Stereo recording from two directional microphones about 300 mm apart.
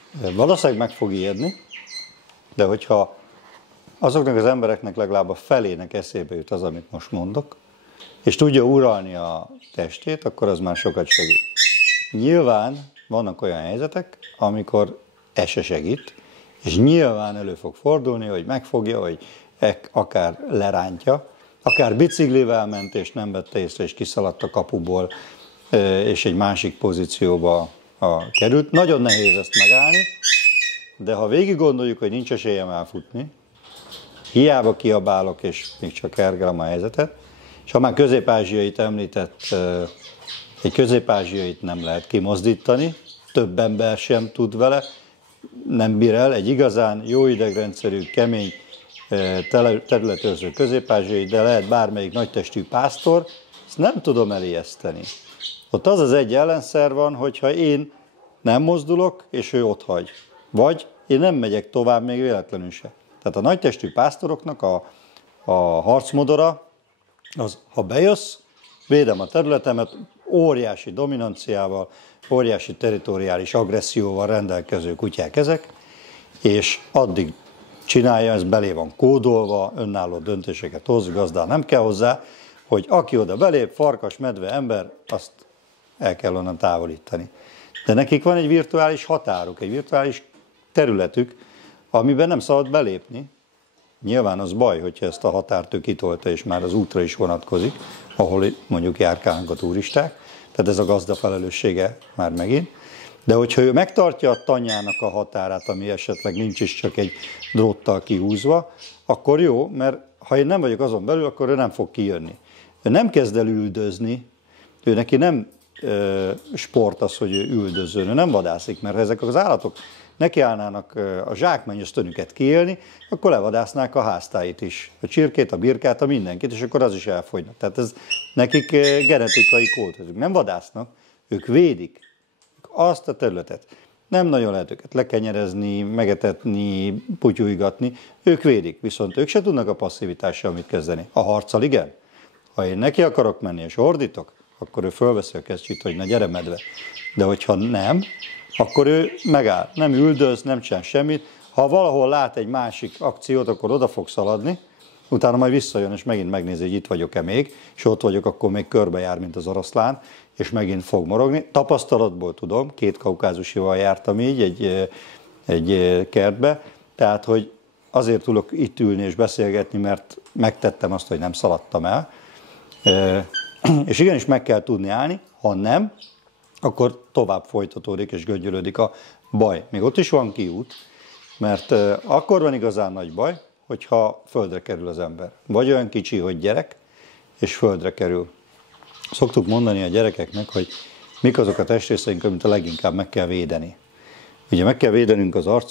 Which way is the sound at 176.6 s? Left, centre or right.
Left.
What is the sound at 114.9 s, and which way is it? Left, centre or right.
Speech, centre.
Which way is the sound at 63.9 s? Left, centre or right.
Centre.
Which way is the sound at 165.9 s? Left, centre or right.
Centre.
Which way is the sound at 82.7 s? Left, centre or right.
Centre.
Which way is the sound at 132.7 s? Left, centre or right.
Centre.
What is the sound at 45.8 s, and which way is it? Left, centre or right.
Speech, centre.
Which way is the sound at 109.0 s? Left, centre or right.
Centre.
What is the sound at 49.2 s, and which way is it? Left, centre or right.
Speech, centre.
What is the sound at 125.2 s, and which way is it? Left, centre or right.
Speech, centre.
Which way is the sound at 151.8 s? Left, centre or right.
Left.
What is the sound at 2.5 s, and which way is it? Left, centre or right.
A man's voice, centre.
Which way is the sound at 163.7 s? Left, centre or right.
Centre.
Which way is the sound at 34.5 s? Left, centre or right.
Centre.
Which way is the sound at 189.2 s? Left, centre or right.
Centre.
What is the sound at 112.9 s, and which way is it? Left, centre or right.
Speech, left.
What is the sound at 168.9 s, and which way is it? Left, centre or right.
Speech, centre.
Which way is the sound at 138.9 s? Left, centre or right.
Left.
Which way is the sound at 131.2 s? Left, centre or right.
Centre.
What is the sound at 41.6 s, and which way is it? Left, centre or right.
Speech, left.